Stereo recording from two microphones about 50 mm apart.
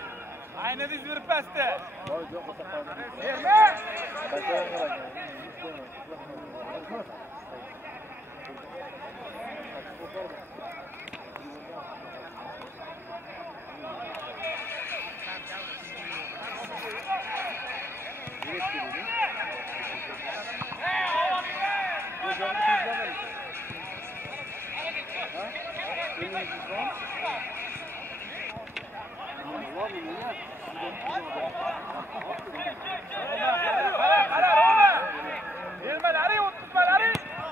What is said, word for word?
Aynen izmirip bastı. Yerme! Yerme!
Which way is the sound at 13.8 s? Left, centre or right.
Right.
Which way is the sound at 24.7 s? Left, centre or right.
Right.